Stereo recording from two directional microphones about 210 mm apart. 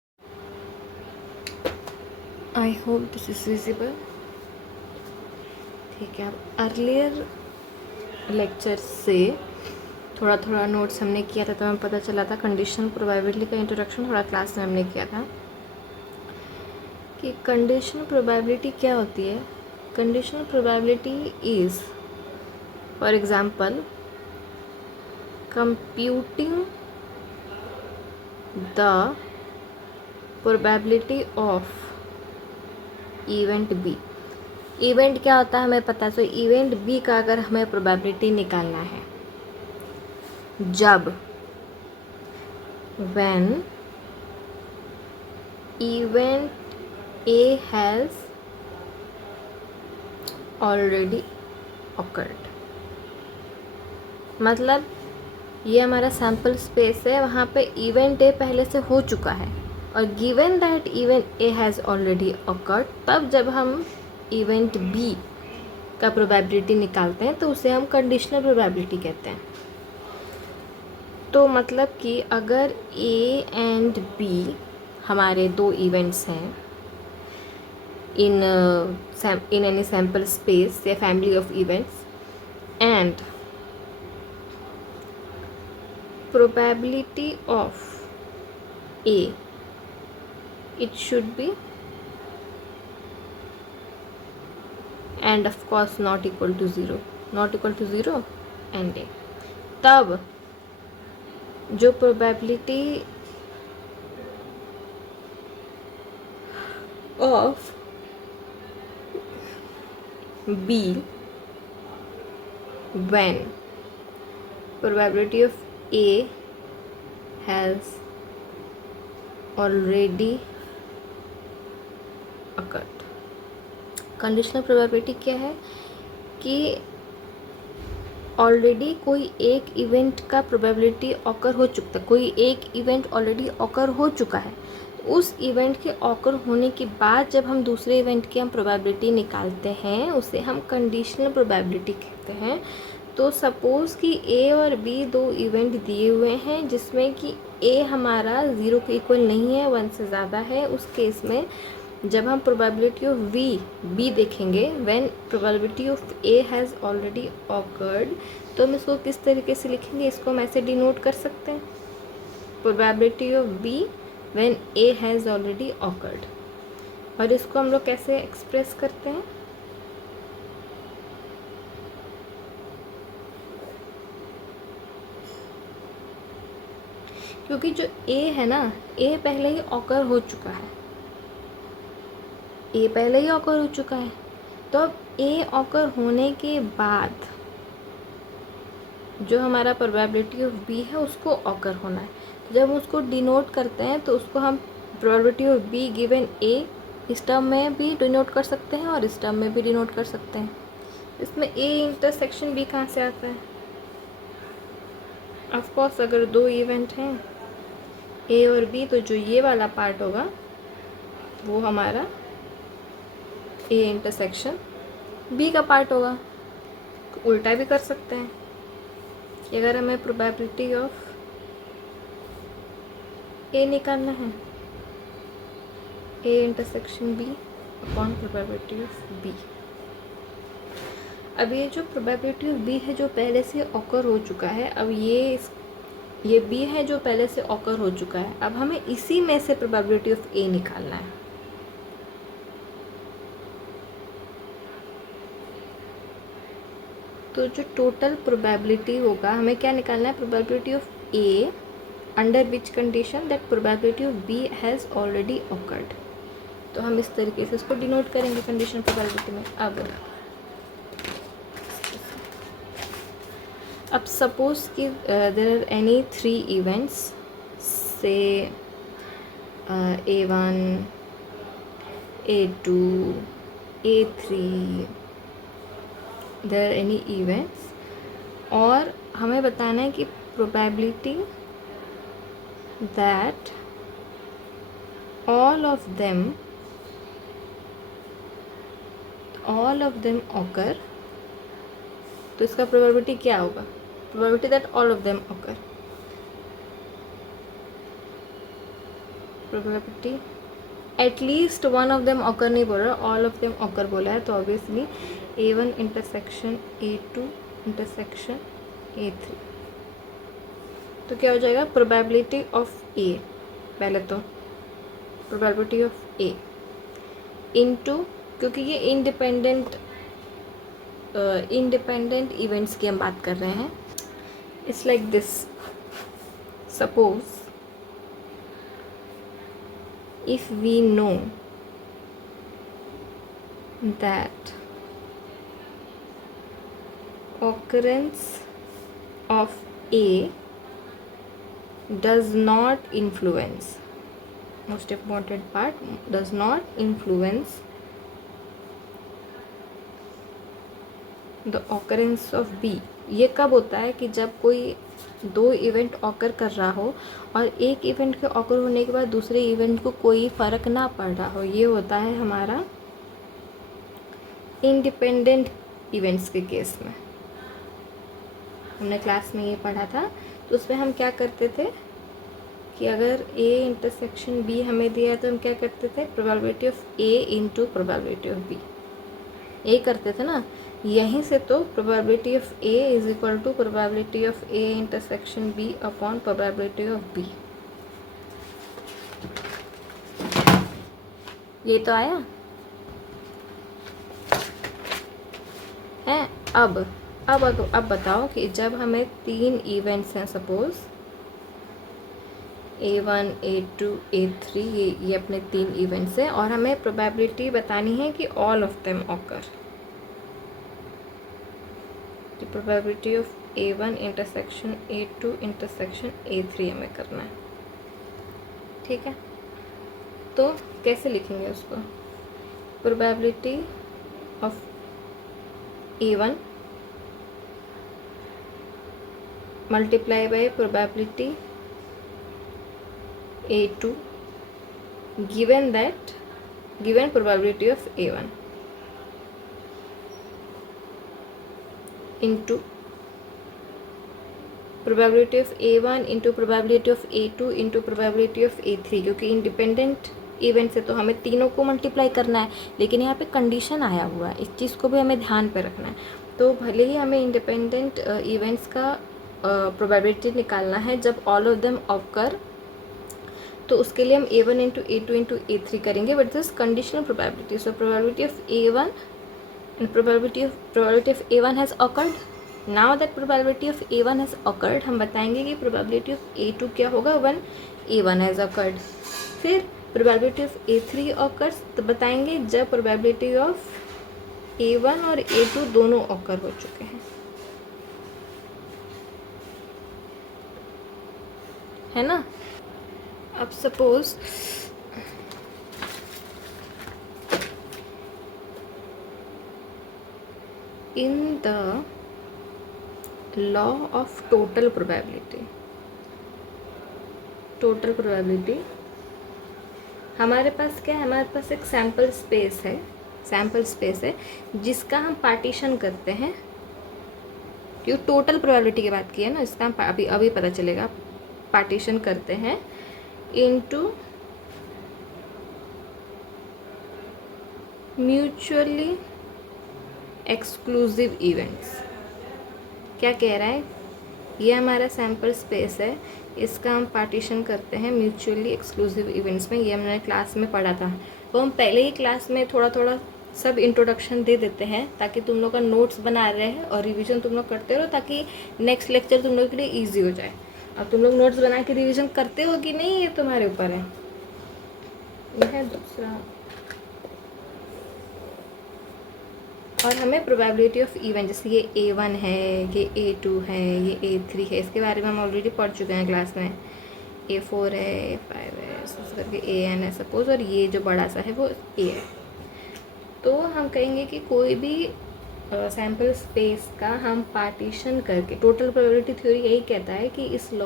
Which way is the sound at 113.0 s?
30° left (ahead or behind).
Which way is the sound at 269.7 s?
35° left (ahead or behind).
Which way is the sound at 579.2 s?
50° left (ahead or behind).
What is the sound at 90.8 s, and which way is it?
A woman's voice, 25° left (ahead or behind).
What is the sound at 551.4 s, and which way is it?
A woman's voice, 60° left (ahead or behind).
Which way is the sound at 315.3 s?
25° left (ahead or behind).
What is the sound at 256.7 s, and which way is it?
A woman's voice, 25° left (ahead or behind).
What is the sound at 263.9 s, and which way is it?
A woman's voice, 25° left (ahead or behind).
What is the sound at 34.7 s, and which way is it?
A woman's voice, 20° left (ahead or behind).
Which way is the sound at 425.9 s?
30° left (ahead or behind).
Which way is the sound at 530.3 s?
40° left (ahead or behind).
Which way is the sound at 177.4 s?
30° left (ahead or behind).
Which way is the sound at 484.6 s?
35° left (ahead or behind).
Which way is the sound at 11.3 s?
25° left (ahead or behind).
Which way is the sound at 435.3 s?
30° left (ahead or behind).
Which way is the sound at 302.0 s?
20° left (ahead or behind).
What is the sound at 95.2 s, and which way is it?
A woman's voice, 25° left (ahead or behind).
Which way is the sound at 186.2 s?
25° left (ahead or behind).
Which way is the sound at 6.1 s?
35° left (ahead or behind).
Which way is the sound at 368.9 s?
35° left (ahead or behind).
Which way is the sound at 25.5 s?
25° left (ahead or behind).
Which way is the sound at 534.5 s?
40° left (ahead or behind).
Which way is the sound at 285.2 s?
35° left (ahead or behind).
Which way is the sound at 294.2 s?
20° left (ahead or behind).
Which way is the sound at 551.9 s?
40° left (ahead or behind).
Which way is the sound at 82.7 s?
25° left (ahead or behind).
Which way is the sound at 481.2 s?
35° left (ahead or behind).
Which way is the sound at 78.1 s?
25° left (ahead or behind).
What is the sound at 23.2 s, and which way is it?
A woman's voice, 25° left (ahead or behind).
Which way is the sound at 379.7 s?
20° left (ahead or behind).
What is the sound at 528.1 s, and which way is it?
A woman's voice, 45° left (ahead or behind).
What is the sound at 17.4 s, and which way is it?
A woman's voice, 30° left (ahead or behind).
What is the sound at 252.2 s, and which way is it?
A woman's voice, 35° left (ahead or behind).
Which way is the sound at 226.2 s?
25° left (ahead or behind).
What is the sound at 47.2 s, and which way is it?
A woman's voice, 25° left (ahead or behind).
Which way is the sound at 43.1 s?
20° left (ahead or behind).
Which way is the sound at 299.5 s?
30° left (ahead or behind).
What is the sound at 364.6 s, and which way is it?
Speech, 35° left (ahead or behind).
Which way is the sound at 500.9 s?
40° left (ahead or behind).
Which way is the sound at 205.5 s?
30° left (ahead or behind).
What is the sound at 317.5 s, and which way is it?
A woman's voice, 30° left (ahead or behind).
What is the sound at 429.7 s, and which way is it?
Speech, 30° left (ahead or behind).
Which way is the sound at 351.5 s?
30° left (ahead or behind).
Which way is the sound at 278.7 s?
25° left (ahead or behind).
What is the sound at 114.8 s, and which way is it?
Speech, 35° left (ahead or behind).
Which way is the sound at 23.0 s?
25° left (ahead or behind).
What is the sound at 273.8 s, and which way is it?
Speech, 30° left (ahead or behind).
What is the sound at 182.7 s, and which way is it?
A woman's voice, 20° left (ahead or behind).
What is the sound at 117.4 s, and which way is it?
Speech, 35° left (ahead or behind).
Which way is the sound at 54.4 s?
20° left (ahead or behind).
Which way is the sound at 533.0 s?
40° left (ahead or behind).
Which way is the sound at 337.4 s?
40° left (ahead or behind).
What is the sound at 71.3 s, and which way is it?
A woman's voice, 25° left (ahead or behind).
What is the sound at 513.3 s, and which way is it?
A woman's voice, 40° left (ahead or behind).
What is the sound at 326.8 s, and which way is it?
A woman's voice, 25° left (ahead or behind).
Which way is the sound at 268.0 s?
35° left (ahead or behind).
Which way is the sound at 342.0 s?
35° left (ahead or behind).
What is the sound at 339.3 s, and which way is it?
Speech, 35° left (ahead or behind).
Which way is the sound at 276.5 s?
30° left (ahead or behind).